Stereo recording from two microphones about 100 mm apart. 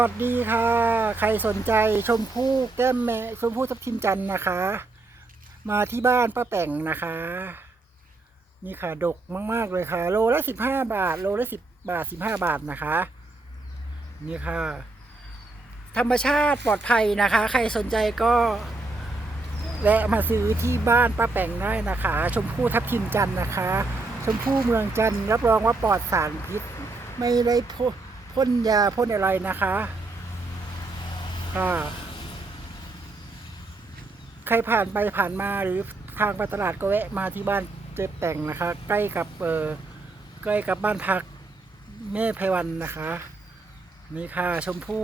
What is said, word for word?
สวัสดีค่ะใครสนใจชมพู่แก้มแม่ชมพู่ทับทิมจันทร์นะคะมาที่บ้านป้าแป่งนะคะนี่ค่ะดกมากๆเลยค่ะโลละสิบห้าบาทโลละสิบบาทสิบห้าบาทนะคะนี่ค่ะธรรมชาติปลอดภัยนะคะใครสนใจก็แวะมาซื้อที่บ้านป้าแป่งได้นะคะชมพู่ทับทิมจันทร์นะคะชมพู่เมืองจันทร์รับรองว่าปลอดสารพิษไม่ได้พ่นยาพ่นอะไรนะคะค่ะใครผ่านไปผ่านมาหรือทางไปตลาดก็แวะมาที่บ้านเจ๊แป่งนะคะใกล้กับเออใกล้กับบ้านพักแม่ไพวันนะคะนี่ค่ะชมพู่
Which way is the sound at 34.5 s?
20° right (ahead or behind).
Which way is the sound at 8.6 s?
20° right (ahead or behind).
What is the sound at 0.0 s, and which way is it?
Speech, 20° right (ahead or behind).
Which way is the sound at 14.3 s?
10° right (ahead or behind).